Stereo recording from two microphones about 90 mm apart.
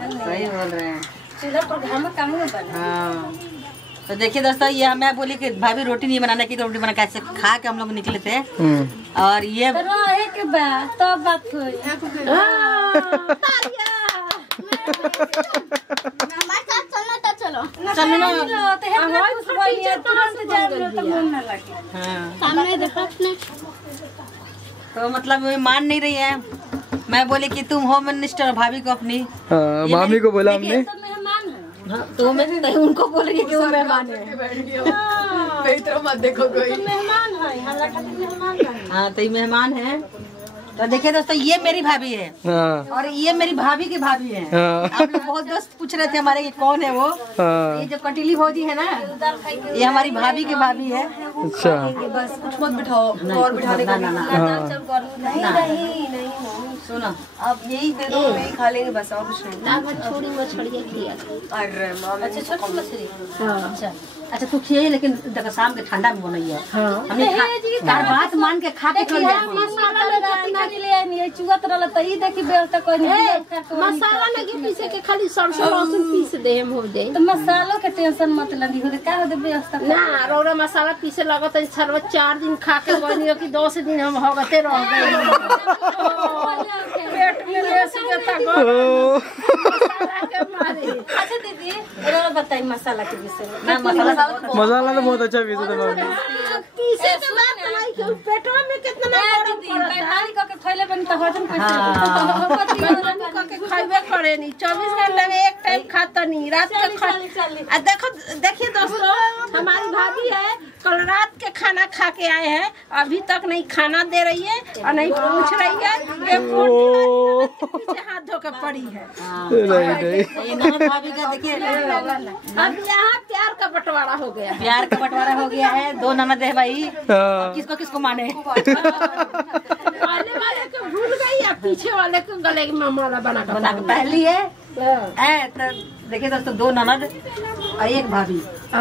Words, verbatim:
सही बोल रहे हैं, चूल्हा पर घर में कम बना। हाँ तो देखिए दोस्तों, ये मैं बोली कि भाभी रोटी नहीं बनाने की, रोटी बना कैसे खा के हम लोग निकले थे और ये के बात तो बात हुई। चलो चलो ना तो मतलब मान नहीं रही है। मैं बोली कि तुम होम मिनिस्टर, भाभी को अपनी मामी को बोला हमने, हाँ, तो मैं उनको बोलेगी कि वो मेहमान है। तो मत देखो कोई मेहमान है, हाँ तो ये मेहमान है। तो देखिए दोस्तों, ये मेरी भाभी है और ये मेरी भाभी की भाभी है। आप लोग बहुत दोस्त पूछ रहे थे हमारे कि कौन है वो। ये जो कटीली भौजी है ना, ये हमारी भाभी की भाभी है। अच्छा बस कुछ मत बिठाओ और बिठाने का ना सुनो, अब यही दे दो, यही खा लेंगे बस और कुछ नहीं। छोटी मछली खिया, अरे अच्छा छोटी मछली, अच्छा अच्छा तू खिए, लेकिन देखो शाम के ठंडा में बनाइए। हमने तार बात मान के खा के चल जाए। मसाला ले आनी है चुगत रहल त ई देखि व्यवस्था कोई नहीं। मसाला नहीं पीसे के, खाली सरसों लहसुन पीस दे हम हो जाए। तो मसालों के टेंशन मत लंदी हो दे, का हो दे व्यवस्था ना। रौरा मसाला पीसे लगत है सरव चार दिन खा के बनियो कि दस दिन हम होगते रह गए पेट में लेस गता गो मसाला के मारे। अच्छा दीदी रौरा बताई मसाला के विषय में। ना मसाला मसाला तो बहुत अच्छा पीसे थे भाभी, पीसे तो बात नहीं कि पेटवा में कितना गरम पड़ता है के थैले बन त हजम कैसे क के खाइबे करे नहीं। चौबीस घंटे में एक टाइम खाता नहीं, रात के खा। आ देखो देखिए दोस्तों, हमारी भाभी है कल रात के खाना खा के आए हैं, अभी तक नहीं खाना दे रही है और नहीं पूछ रही है। ये पीछे हाथ धो के पड़ी है। ये ननद भाभी का देखिए, अब यहाँ प्यार का बंटवारा हो गया, प्यार का बंटवारा हो गया है। दो ननद है भाई, किसको किसको माने। पहले वाले को भूल गई या पीछे वाले को गले में माला बना कर बना पहली है। देखिए दोस्तों, दो ननद और एक भाभी।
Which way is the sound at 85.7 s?
10° left (ahead or behind).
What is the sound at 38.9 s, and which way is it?
Speech, 65° left (ahead or behind).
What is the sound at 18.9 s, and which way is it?
A woman's voice, 50° right (ahead or behind).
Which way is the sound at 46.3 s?
5° left (ahead or behind).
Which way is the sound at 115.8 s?
10° left (ahead or behind).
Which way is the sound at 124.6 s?
Centre (ahead or behind).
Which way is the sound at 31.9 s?
70° left (ahead or behind).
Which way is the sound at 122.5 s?
50° right (ahead or behind).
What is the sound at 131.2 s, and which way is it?
A woman's voice, 65° right (ahead or behind).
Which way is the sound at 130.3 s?
60° right (ahead or behind).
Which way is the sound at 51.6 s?
Centre (ahead or behind).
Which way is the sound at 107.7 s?
5° left (ahead or behind).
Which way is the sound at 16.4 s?
35° left (ahead or behind).